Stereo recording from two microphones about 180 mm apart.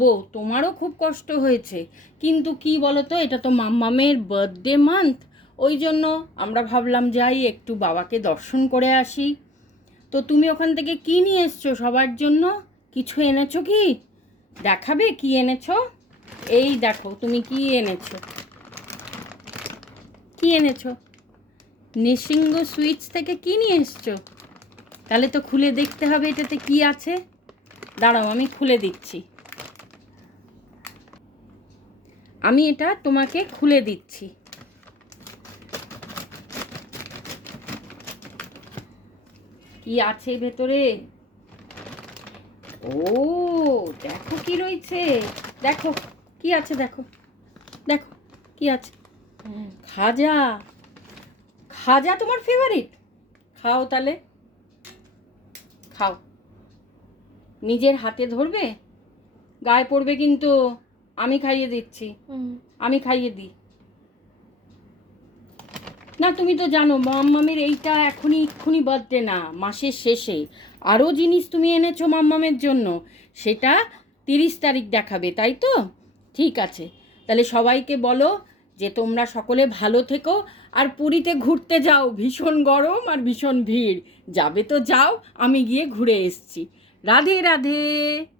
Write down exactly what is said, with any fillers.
ও তোমারও খুব কষ্ট হয়েছে, কিন্তু কি বলো তো, এটা তো মাম্মামের বার্থডে মান্থ, ওই জন্য আমরা ভাবলাম যাই একটু বাবাকে দর্শন করে আসি। তো তুমি ওখান থেকে কি নিয়ে এসছো সবার জন্য? কিছু এনেছো কি? দেখাবে কি এনেছো? এই দেখো তুমি কি এনেছো, কি এনেছো? নিসিংহ সুইটস থেকে কি নিয়ে এসছো? তাহলে তো খুলে দেখতে হবে এটাতে কি আছে। দাঁড়াও আমি খুলে দিচ্ছি, আমি এটা তোমাকে খুলে দিচ্ছি। কি আছে ভেতরে? ও দেখো কি রয়েছে, দেখো কি আছে, দেখো দেখো কি আছে। খাজা, খাজা তোমার ফেভারিট? খাও তাহলে, খাও। নিজের হাতে ধরবে, গায়ে পড়বে কিন্তু। আমি খাইয়ে দিচ্ছি, আমি খাইয়ে দিই না। তুমি তো জানো মাম্মামের এইটা এখনই এক্ষুনি বার্থডে না, মাসের শেষে। আরও জিনিস তুমি এনেছো মাম্মামের জন্য, সেটা তিরিশ তারিখ দেখাবে, তাই তো? ঠিক আছে, তাহলে সবাইকে বলো যে তোমরা সকলে ভালো থেকো, আর পুরীতে ঘুরতে যাও। ভীষণ গরম আর ভীষণ ভিড়, যাবে তো যাও, আমি গিয়ে ঘুরে এসছি। রাধে রাধে।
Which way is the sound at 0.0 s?
45° left (ahead or behind).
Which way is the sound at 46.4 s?
45° left (ahead or behind).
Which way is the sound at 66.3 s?
35° left (ahead or behind).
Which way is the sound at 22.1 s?
55° left (ahead or behind).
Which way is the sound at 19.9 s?
40° left (ahead or behind).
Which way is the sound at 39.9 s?
35° left (ahead or behind).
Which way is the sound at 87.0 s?
25° left (ahead or behind).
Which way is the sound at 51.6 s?
40° left (ahead or behind).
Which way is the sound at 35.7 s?
15° left (ahead or behind).